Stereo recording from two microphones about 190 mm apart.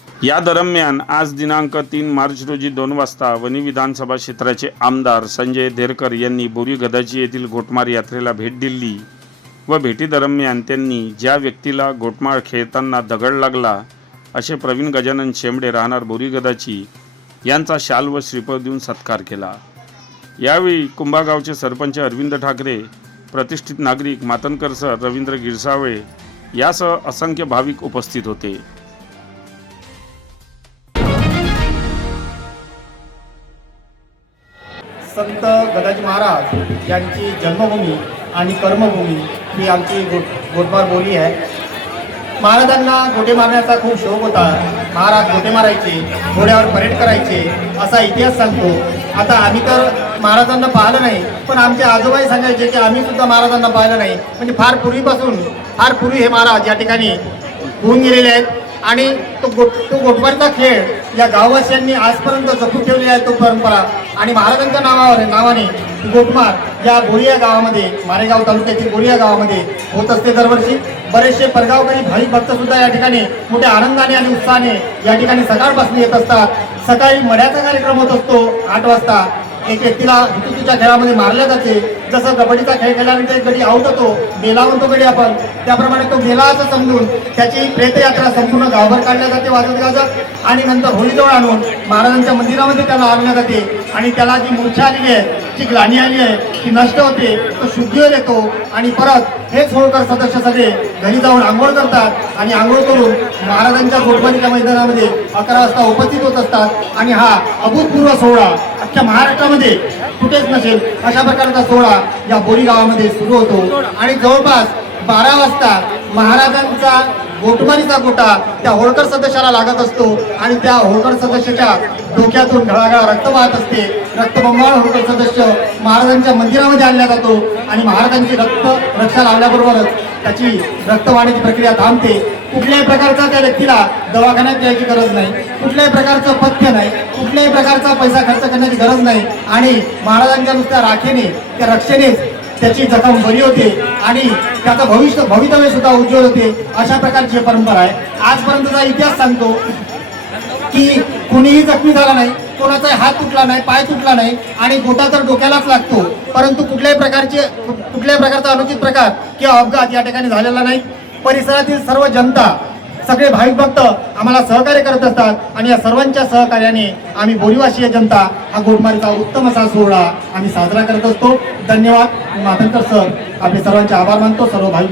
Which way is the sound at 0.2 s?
20° left (ahead or behind).